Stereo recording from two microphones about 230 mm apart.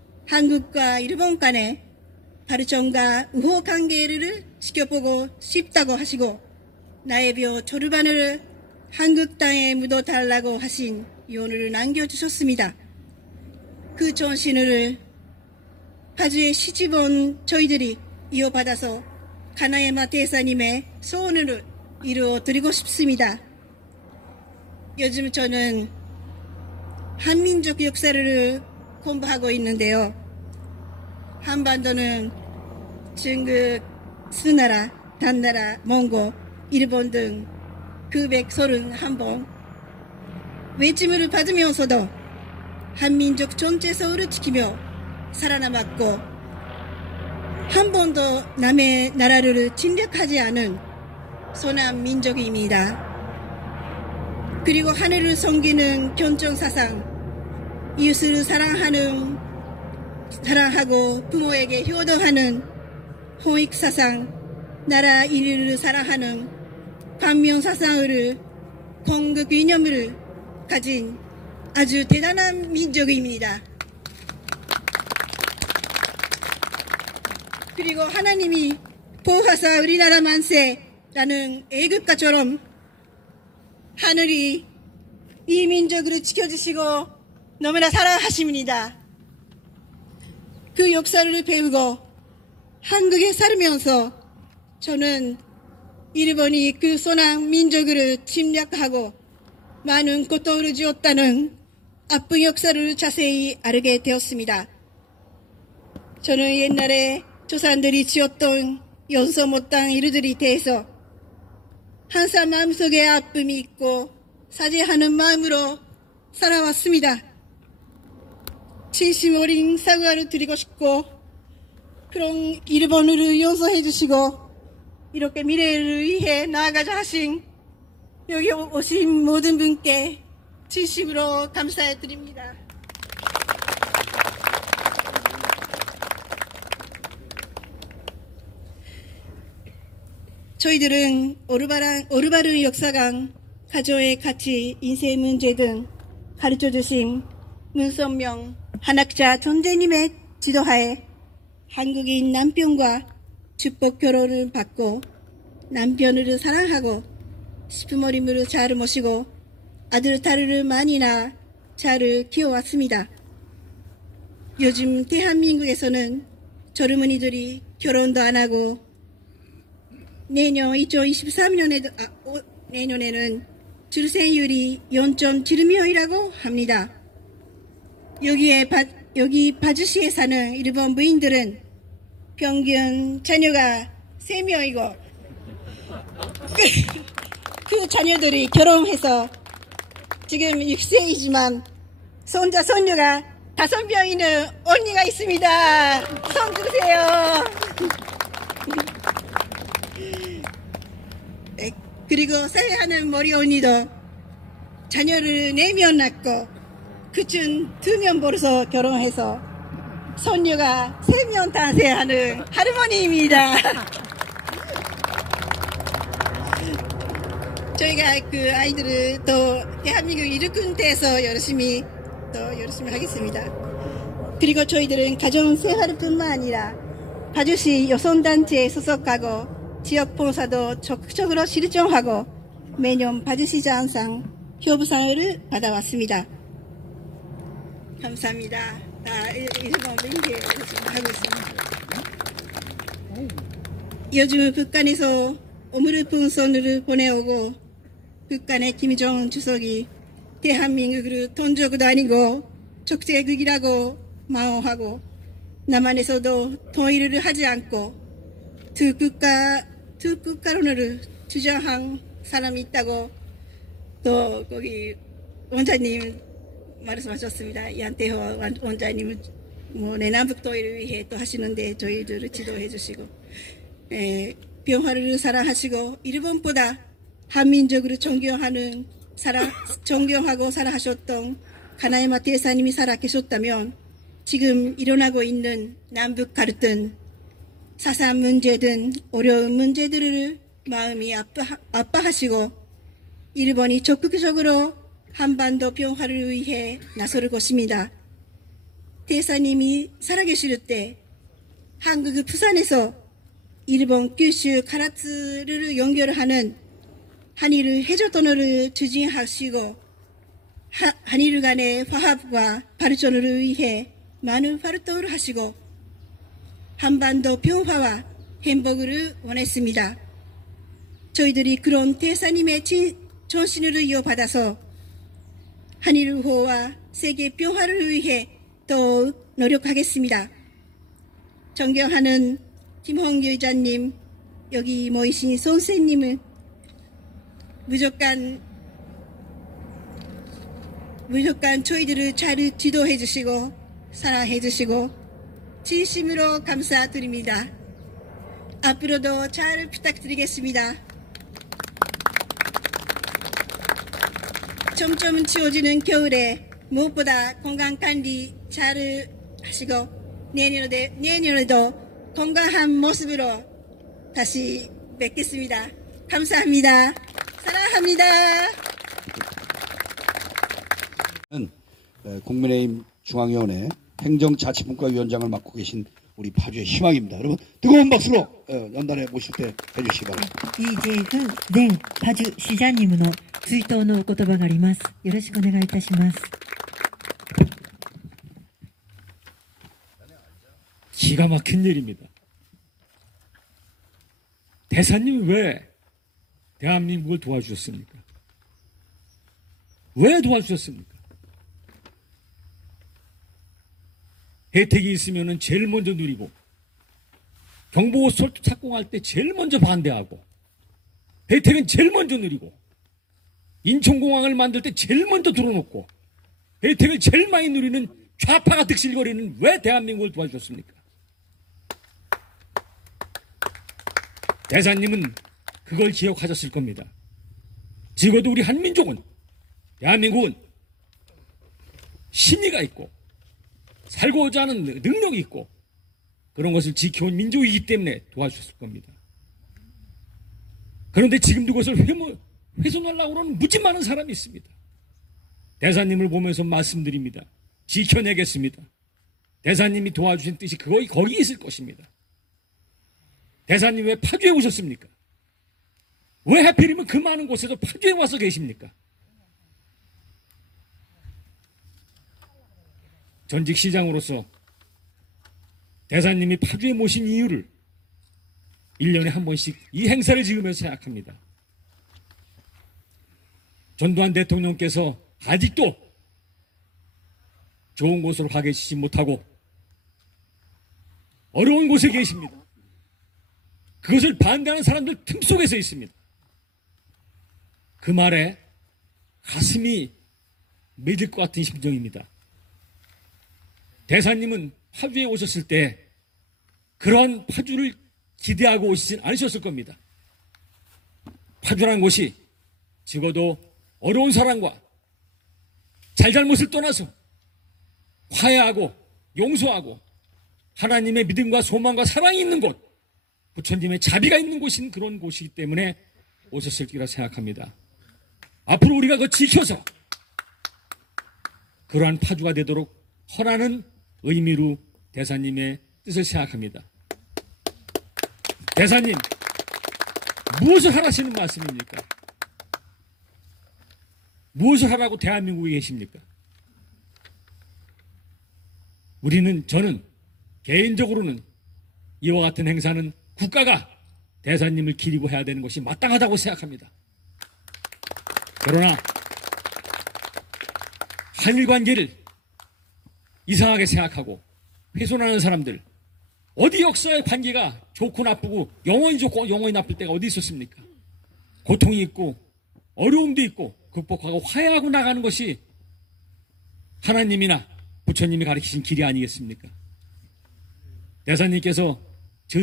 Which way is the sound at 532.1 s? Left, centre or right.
Left.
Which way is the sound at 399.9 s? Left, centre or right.
Right.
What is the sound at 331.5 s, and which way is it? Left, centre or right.
A woman's voice, right.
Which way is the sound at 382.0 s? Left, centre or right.
Right.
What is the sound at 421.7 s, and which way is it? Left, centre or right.
Chop, left.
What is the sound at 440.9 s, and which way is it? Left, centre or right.
A man's voice, right.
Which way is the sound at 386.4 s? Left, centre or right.
Left.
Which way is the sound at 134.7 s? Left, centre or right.
Right.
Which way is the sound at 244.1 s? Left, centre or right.
Right.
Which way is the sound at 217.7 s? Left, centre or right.
Left.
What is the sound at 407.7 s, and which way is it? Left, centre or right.
A man's voice, right.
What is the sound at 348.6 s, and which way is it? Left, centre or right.
Speech, right.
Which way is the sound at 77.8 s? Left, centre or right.
Right.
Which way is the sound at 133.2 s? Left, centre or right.
Centre.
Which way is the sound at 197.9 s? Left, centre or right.
Centre.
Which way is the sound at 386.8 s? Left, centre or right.
Left.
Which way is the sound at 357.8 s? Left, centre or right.
Right.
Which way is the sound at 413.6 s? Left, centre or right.
Right.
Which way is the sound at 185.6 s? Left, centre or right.
Right.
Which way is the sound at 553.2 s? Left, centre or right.
Right.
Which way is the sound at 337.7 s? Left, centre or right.
Right.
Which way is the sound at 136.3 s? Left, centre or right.
Right.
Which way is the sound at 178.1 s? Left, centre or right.
Right.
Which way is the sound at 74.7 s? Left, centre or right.
Left.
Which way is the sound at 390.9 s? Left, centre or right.
Right.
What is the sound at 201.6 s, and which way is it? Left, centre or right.
A man's voice, right.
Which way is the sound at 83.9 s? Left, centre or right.
Right.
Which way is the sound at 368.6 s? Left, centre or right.
Left.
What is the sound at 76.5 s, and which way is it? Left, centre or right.
Crumpling, left.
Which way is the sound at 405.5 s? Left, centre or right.
Right.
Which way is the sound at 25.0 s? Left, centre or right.
Right.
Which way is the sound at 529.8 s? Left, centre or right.
Left.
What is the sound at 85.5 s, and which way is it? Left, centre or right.
A man's voice, right.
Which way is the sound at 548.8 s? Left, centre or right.
Left.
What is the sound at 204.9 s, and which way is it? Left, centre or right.
A woman's voice, right.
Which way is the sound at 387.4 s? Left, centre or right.
Left.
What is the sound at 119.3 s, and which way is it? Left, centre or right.
Speech, left.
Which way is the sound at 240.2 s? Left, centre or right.
Right.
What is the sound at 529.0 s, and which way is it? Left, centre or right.
Crumpling, left.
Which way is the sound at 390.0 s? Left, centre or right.
Left.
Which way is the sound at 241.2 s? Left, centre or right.
Left.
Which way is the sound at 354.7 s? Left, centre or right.
Right.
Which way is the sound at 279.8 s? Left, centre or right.
Right.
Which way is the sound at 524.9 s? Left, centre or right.
Right.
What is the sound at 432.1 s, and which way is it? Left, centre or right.
Speech, right.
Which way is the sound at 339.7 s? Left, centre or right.
Left.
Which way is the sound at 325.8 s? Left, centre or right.
Right.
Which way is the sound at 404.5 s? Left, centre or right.
Right.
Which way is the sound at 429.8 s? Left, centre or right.
Right.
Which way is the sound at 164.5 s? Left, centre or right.
Right.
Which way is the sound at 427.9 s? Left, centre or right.
Right.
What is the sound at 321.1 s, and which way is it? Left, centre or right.
A woman's voice, right.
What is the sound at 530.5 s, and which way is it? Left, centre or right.
A man's voice, right.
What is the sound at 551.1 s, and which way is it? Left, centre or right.
A man's voice, right.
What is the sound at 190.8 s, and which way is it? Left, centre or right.
A child's voice, right.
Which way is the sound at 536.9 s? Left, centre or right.
Left.